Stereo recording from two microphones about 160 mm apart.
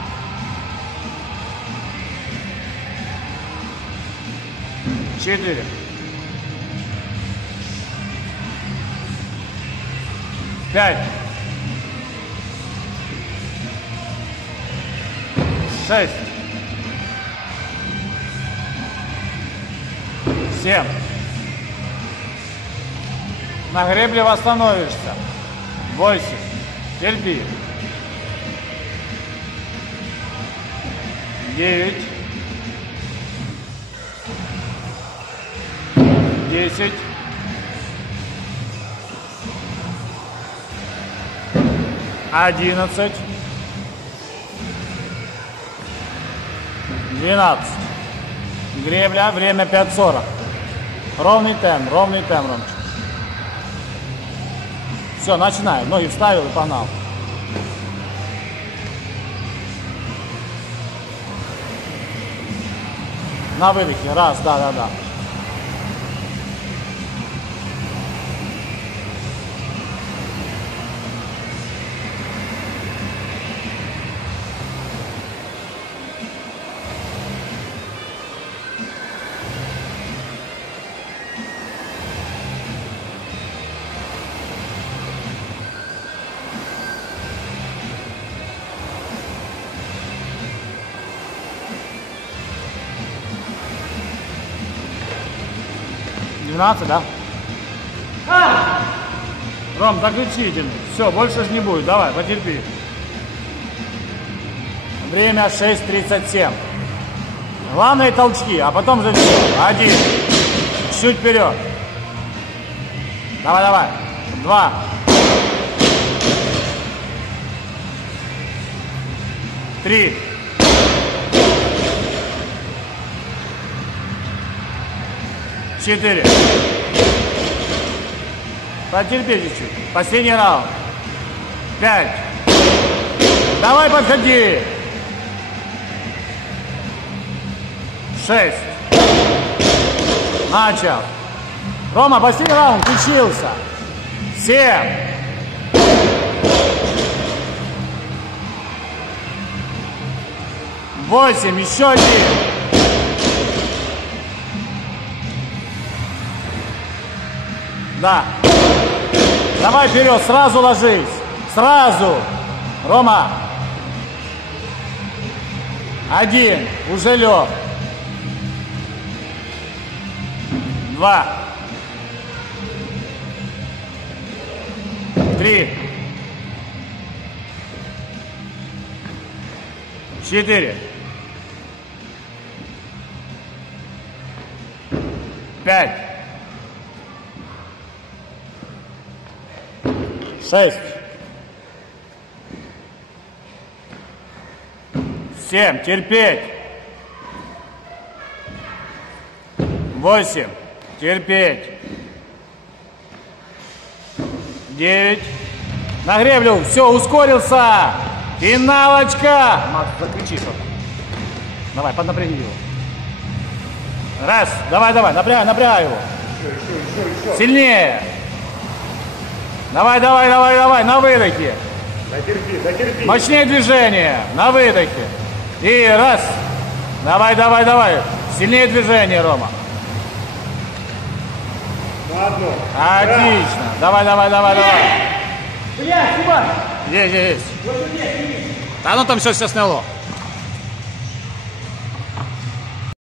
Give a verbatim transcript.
четыре, пять, шесть, семь. На гребле восстановишься. восемь. Терпи. девять. десять. одиннадцать. двенадцать. Гребля. Время пять сорок. Ровный темп, ровный темп, Ромчик. Все, начинаем. Ноги вставил и погнал. На выдохе. Раз, да, да, да. двенадцать, да? А! Ром, заключительный. Все, больше же не будет. Давай, потерпи. Время шесть тридцать семь. Главное толчки, а потом же все. Один. Чуть вперед. Давай, давай. Два. Три. Четыре. Потерпи чуть-чуть. Последний раунд. Пять. Давай, подходи. Шесть. Начал. Рома, последний раунд. Включился. Семь. Восемь. Еще один. Да. Давай вперед, сразу ложись. Сразу. Рома. Один. Уже лег. Два. Три. Четыре. Пять. Шесть. Семь. Терпеть. Восемь. Терпеть. Девять. На греблю. Все, ускорился. Финалочка. Макс, заключи что-то. Давай, поднапряги его. Раз. Давай, давай. Напрягай, напрягай его. Еще, еще, еще, еще. Сильнее. Давай, давай, давай, давай, на выдохе. Дотерпи, дотерпи. Мощнее движение, на выдохе. И раз. Давай, давай, давай. Сильнее движение, Рома. Ладно. Отлично. Раз. Давай, давай, давай, давай. Бля, сюда. Есть, есть. Да ну там все, все сняло.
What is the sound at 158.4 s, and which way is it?
Speech, 5° right (ahead or behind).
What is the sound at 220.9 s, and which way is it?
A man's voice, 20° left (ahead or behind).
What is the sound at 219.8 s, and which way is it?
A man's voice, 20° left (ahead or behind).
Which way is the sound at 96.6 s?
20° left (ahead or behind).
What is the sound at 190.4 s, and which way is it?
A man's voice, 30° left (ahead or behind).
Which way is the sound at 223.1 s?
25° left (ahead or behind).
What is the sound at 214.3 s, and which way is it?
A man's voice, 20° left (ahead or behind).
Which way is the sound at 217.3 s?
20° left (ahead or behind).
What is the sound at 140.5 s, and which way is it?
Speech, 20° left (ahead or behind).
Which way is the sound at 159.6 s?
25° left (ahead or behind).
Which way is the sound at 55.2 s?
25° left (ahead or behind).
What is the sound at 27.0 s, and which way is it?
A man's voice, 20° left (ahead or behind).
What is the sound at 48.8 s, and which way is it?
Speech, 25° left (ahead or behind).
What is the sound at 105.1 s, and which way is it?
Speech, 30° left (ahead or behind).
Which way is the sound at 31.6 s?
20° left (ahead or behind).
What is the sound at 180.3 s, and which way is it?
A man's voice, 20° left (ahead or behind).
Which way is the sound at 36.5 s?
20° left (ahead or behind).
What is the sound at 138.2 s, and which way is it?
Speech, 20° left (ahead or behind).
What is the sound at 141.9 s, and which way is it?
Speech, 25° left (ahead or behind).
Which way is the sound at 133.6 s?
20° left (ahead or behind).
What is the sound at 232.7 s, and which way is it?
A man's voice, 20° left (ahead or behind).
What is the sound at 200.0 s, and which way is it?
A man's voice, 20° left (ahead or behind).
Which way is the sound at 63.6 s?
25° left (ahead or behind).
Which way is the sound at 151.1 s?
25° left (ahead or behind).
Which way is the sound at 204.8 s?
20° left (ahead or behind).